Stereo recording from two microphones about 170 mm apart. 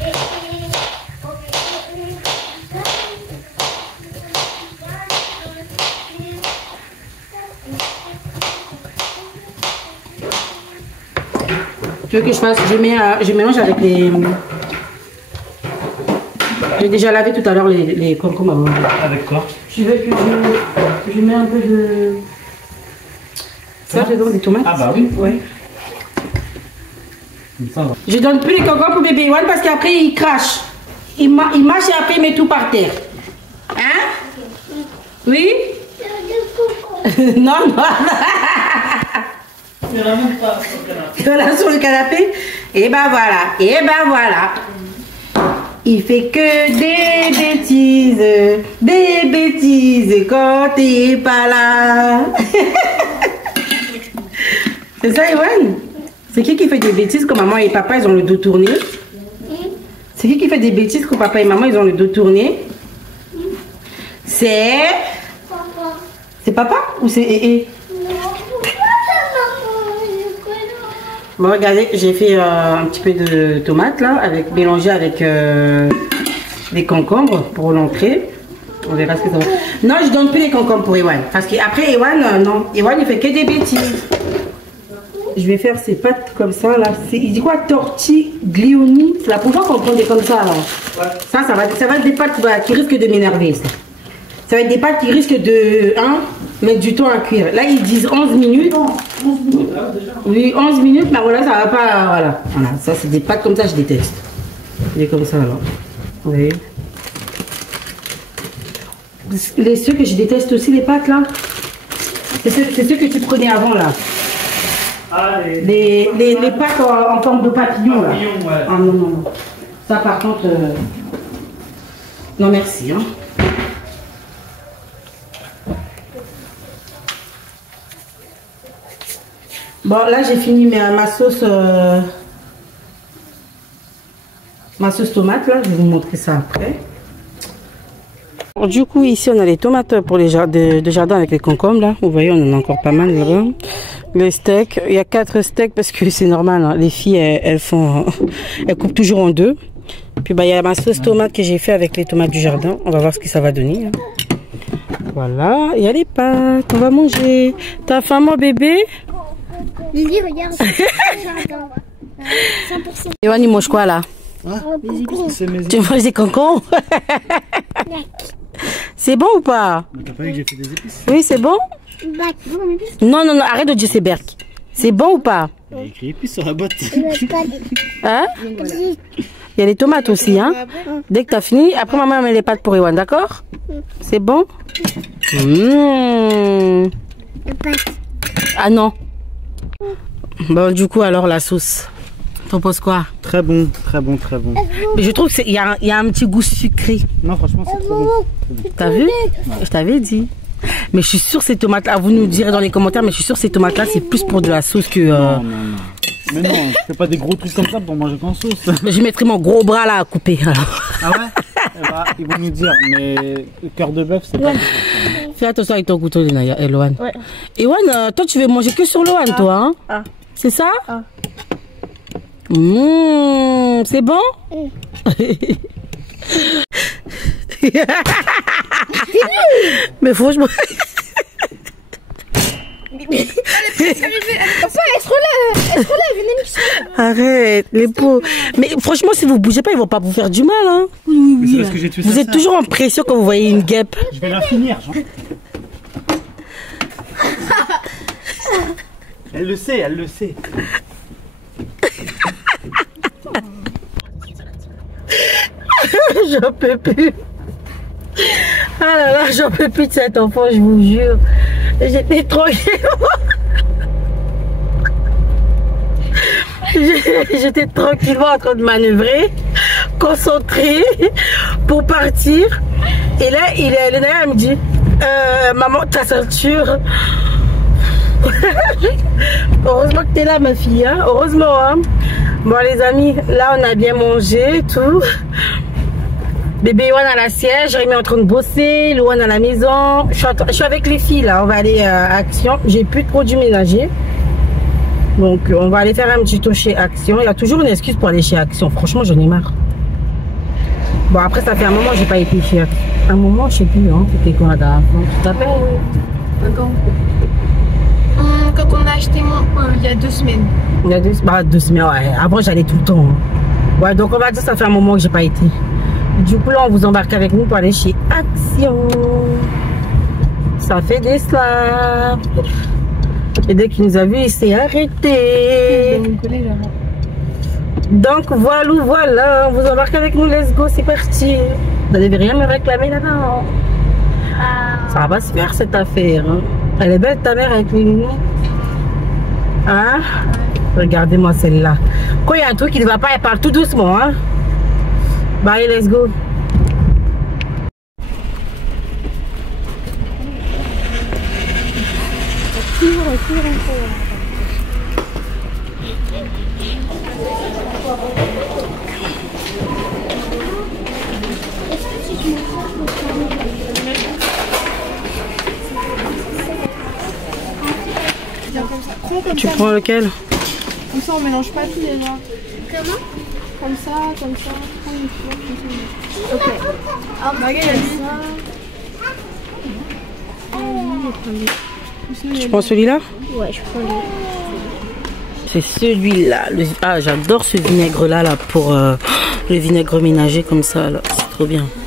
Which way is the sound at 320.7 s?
15° left (ahead or behind).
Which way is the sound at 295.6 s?
15° left (ahead or behind).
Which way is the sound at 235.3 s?
15° left (ahead or behind).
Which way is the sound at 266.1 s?
15° left (ahead or behind).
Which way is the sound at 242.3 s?
5° right (ahead or behind).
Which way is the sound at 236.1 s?
30° left (ahead or behind).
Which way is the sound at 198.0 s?
10° right (ahead or behind).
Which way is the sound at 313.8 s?
15° left (ahead or behind).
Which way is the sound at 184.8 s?
65° right (ahead or behind).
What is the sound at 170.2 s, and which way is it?
Cutlery, 60° right (ahead or behind).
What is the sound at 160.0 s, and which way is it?
A woman's voice, 60° right (ahead or behind).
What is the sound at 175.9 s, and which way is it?
Speech, 50° right (ahead or behind).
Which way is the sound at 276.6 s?
15° left (ahead or behind).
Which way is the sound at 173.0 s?
5° right (ahead or behind).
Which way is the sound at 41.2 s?
10° right (ahead or behind).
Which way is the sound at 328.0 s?
10° left (ahead or behind).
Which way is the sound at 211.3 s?
10° left (ahead or behind).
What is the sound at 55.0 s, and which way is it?
Speech, 5° right (ahead or behind).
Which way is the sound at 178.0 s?
10° right (ahead or behind).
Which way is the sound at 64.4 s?
5° right (ahead or behind).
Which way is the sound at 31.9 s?
35° right (ahead or behind).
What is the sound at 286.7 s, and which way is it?
Speech, 10° left (ahead or behind).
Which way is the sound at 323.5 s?
10° left (ahead or behind).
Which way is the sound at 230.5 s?
5° right (ahead or behind).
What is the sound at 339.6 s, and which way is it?
Speech, 15° left (ahead or behind).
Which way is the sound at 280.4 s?
20° left (ahead or behind).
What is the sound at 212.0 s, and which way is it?
Speech, 15° left (ahead or behind).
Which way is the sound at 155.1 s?
15° left (ahead or behind).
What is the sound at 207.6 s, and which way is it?
Speech, 10° right (ahead or behind).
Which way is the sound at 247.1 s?
80° right.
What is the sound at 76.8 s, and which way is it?
A woman's voice, 5° right (ahead or behind).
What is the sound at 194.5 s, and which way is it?
Speech, 5° left (ahead or behind).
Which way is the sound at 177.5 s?
75° right (ahead or behind).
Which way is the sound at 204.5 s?
10° left (ahead or behind).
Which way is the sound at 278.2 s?
15° left (ahead or behind).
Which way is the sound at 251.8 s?
5° right (ahead or behind).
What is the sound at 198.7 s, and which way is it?
Speech, 10° left (ahead or behind).